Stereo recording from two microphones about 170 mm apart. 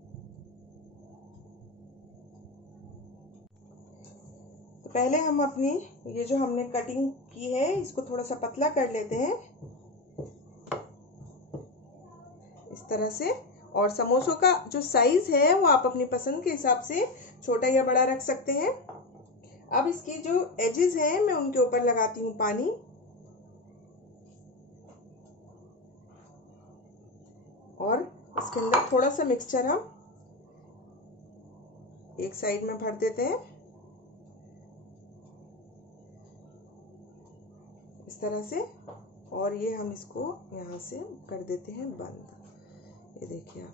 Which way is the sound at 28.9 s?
50° left (ahead or behind).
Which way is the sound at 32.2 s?
60° left (ahead or behind).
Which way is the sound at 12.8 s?
60° left (ahead or behind).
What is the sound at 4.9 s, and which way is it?
A woman's voice, 45° left (ahead or behind).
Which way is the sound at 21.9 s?
55° left (ahead or behind).